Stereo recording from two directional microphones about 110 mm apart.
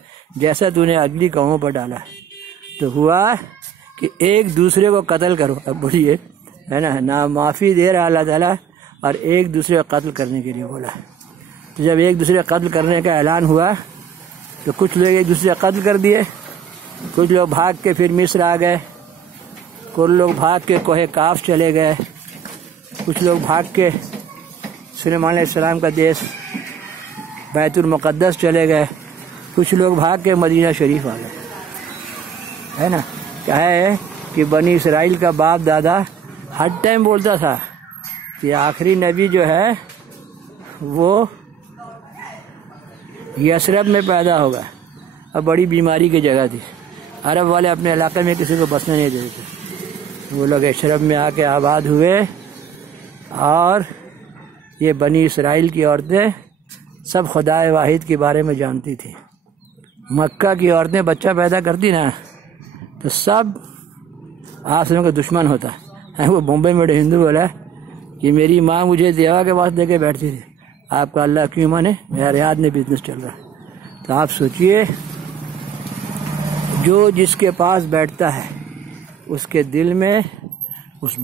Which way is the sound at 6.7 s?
25° right (ahead or behind).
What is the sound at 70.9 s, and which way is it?
Speech, 45° right (ahead or behind).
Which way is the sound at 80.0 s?
40° right (ahead or behind).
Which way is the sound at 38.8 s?
30° right (ahead or behind).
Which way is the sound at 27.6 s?
30° right (ahead or behind).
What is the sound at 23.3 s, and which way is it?
Speech, 50° right (ahead or behind).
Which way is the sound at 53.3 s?
25° right (ahead or behind).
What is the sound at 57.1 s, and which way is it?
Speech, 40° right (ahead or behind).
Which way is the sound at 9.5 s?
45° right (ahead or behind).